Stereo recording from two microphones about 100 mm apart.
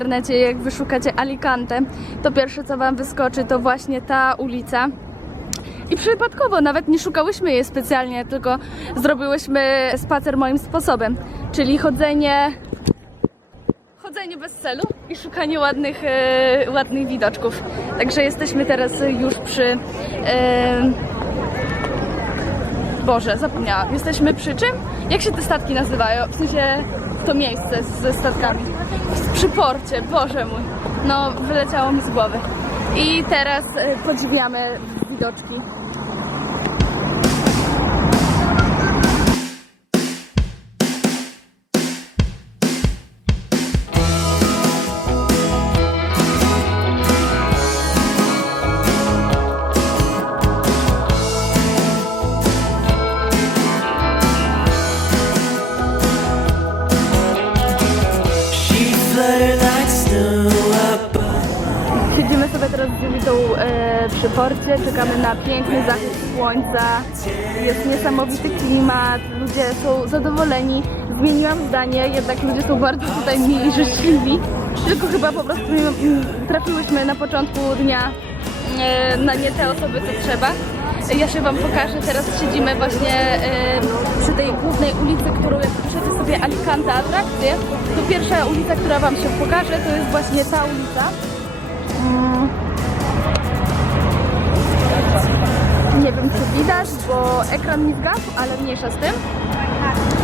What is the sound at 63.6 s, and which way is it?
Music, 20° right (ahead or behind).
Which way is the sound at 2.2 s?
10° left (ahead or behind).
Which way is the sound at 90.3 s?
35° right (ahead or behind).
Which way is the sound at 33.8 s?
25° right (ahead or behind).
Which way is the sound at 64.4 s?
25° right (ahead or behind).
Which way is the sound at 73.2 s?
5° right (ahead or behind).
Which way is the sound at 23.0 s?
10° left (ahead or behind).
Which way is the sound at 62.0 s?
25° right (ahead or behind).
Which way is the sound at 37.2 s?
30° left (ahead or behind).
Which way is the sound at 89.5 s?
5° right (ahead or behind).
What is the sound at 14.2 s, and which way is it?
A woman's voice, 10° right (ahead or behind).